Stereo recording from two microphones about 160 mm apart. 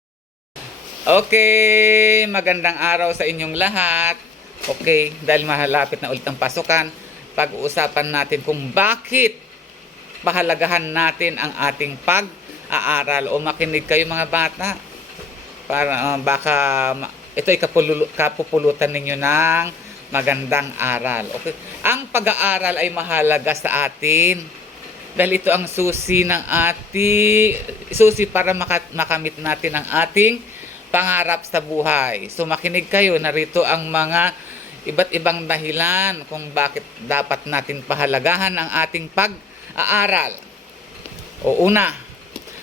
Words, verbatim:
Okay, magandang araw sa inyong lahat. Okay, dahil malapit na ulit ang pasukan, pag-uusapan natin kung bakit pahalagahan natin ang ating pag-aaral. O makinig kayo mga bata, para uh, baka ito'y kapupulutan ninyo ng magandang aral. Okay, ang pag-aaral ay mahalaga sa atin. Dahil ito ang susi ng ating susi para makamit natin ang ating pangarap sa buhay. So makinig kayo, narito ang mga iba't ibang dahilan kung bakit dapat natin pahalagahan ang ating pag-aaral. O una,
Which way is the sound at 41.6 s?
15° right (ahead or behind).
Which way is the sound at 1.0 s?
15° right (ahead or behind).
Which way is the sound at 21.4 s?
15° right (ahead or behind).